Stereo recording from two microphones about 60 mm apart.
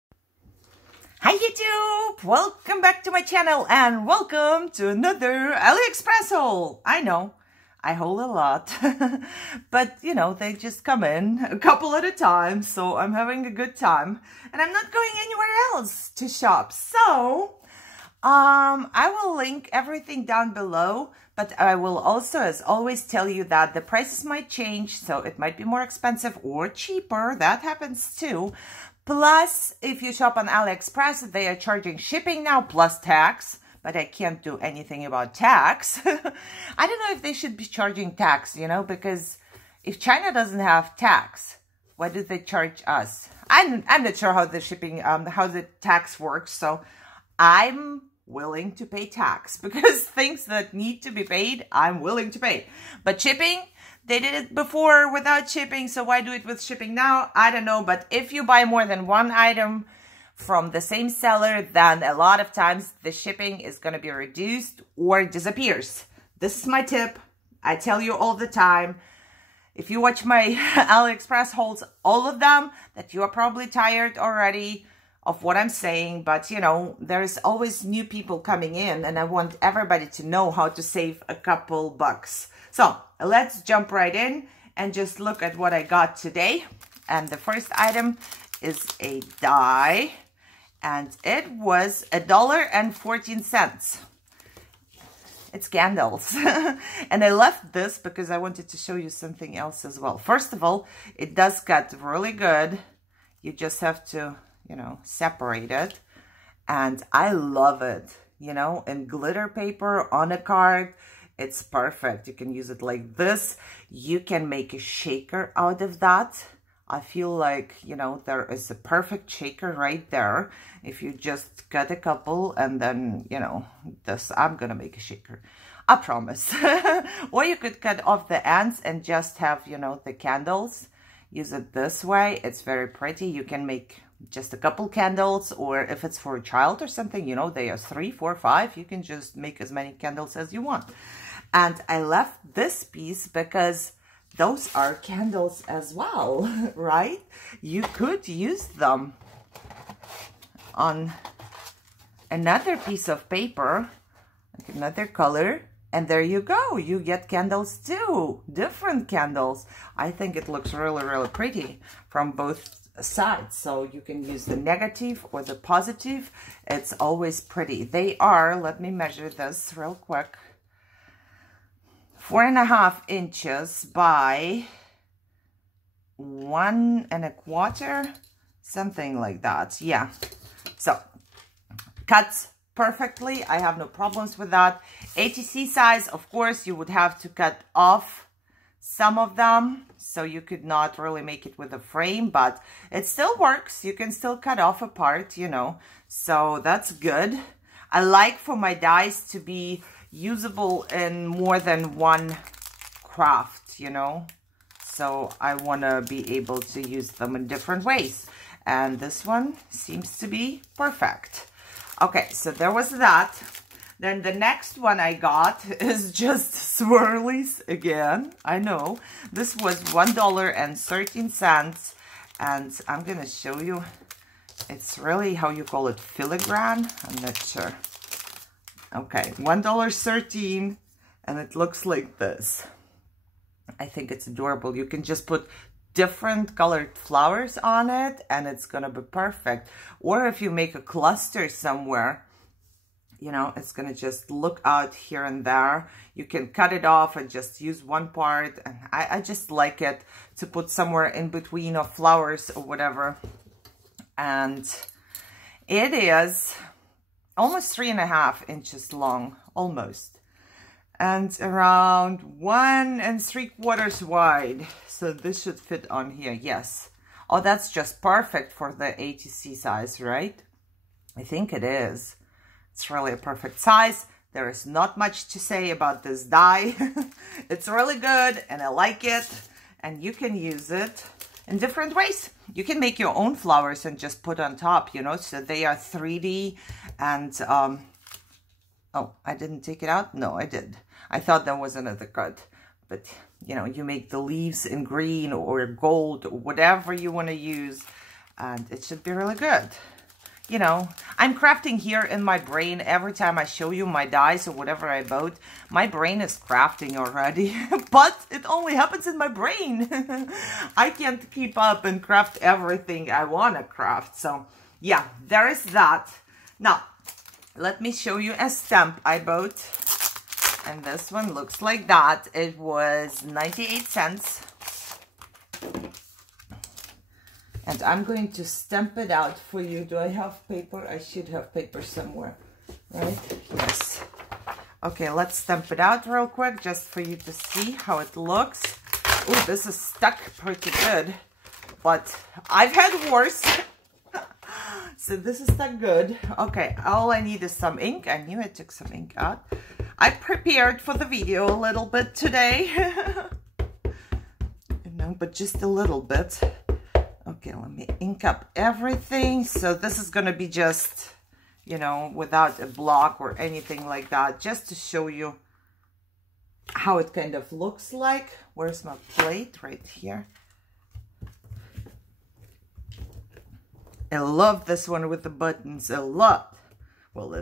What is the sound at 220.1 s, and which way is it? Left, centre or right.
Speech, centre.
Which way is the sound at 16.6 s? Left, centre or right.
Centre.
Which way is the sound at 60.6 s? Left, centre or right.
Right.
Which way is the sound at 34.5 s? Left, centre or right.
Centre.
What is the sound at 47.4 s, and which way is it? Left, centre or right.
A woman's voice, right.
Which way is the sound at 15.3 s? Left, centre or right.
Right.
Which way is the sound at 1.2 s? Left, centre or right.
Right.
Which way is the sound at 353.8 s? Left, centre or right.
Centre.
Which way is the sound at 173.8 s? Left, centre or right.
Centre.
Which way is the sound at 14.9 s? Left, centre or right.
Right.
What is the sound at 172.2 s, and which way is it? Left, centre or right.
Speech, centre.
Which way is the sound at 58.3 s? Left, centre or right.
Centre.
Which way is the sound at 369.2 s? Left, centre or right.
Right.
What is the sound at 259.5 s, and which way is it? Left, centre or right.
Speech, right.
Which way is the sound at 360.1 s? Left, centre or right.
Centre.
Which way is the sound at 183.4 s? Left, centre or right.
Right.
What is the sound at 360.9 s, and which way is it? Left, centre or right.
Speech, centre.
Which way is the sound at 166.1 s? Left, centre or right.
Right.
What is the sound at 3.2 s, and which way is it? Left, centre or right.
Speech, right.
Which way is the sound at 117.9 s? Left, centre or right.
Right.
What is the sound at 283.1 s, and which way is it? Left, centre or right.
Speech, centre.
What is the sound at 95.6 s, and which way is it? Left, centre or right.
Speech, right.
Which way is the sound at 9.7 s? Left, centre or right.
Right.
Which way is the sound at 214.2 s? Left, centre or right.
Left.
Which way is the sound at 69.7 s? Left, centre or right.
Right.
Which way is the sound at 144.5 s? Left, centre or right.
Right.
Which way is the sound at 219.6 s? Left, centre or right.
Right.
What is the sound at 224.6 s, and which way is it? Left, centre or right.
Speech, right.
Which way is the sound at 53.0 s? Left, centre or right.
Centre.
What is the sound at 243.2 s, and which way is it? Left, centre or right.
Speech, right.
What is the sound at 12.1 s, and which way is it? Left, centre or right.
Speech, centre.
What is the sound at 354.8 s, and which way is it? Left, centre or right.
Speech, centre.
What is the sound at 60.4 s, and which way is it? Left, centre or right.
Speech, right.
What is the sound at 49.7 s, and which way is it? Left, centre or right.
A woman's voice, right.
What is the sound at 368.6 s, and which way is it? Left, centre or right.
Speech, right.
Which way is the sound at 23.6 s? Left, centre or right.
Right.